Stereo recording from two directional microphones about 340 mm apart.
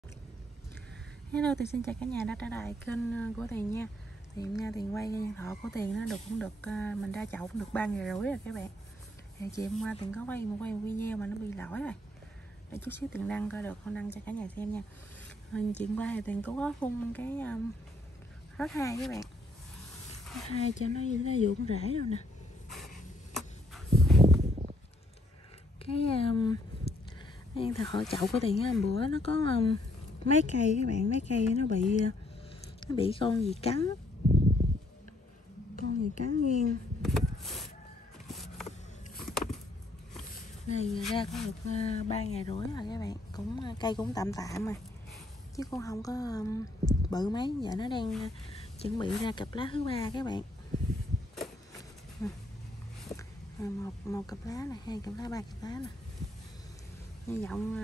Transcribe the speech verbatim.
Hello, thì xin chào cả nhà đã trở lại kênh của Tiền nha. Thì nha, Tiền quay cây thọ của Tiền nó được cũng được mình ra chậu cũng được ba ngày rưỡi rồi các bạn. Thì chị hôm qua Tiền có quay một quay một video mà nó bị lỗi rồi. Để chút xíu Tiền đăng coi được không, đăng cho cả nhà xem nha. Rồi chuyện qua thì Tiền cũng có phun cái um, hết hai các bạn. Hết hai cho nó nó ruộng rễ rồi nè. Cái um, thật hội chậu của Tiền bữa nó có um, mấy cây các bạn, mấy cây nó bị nó bị con gì cắn, con gì cắn nghiêng. Này ra có được ba ngày rưỡi rồi các bạn, cũng cây cũng tạm tạm mà chứ cũng không có um, bự mấy. Giờ nó đang uh, chuẩn bị ra cặp lá thứ ba các bạn. À, một một cặp lá này, hai cặp lá, ba cặp lá nè. Hy vọng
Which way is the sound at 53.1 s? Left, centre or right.
Centre.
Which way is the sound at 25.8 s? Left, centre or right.
Centre.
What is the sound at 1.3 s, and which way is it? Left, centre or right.
Speech, centre.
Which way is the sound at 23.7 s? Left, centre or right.
Centre.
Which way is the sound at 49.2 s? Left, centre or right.
Centre.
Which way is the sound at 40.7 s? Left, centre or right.
Centre.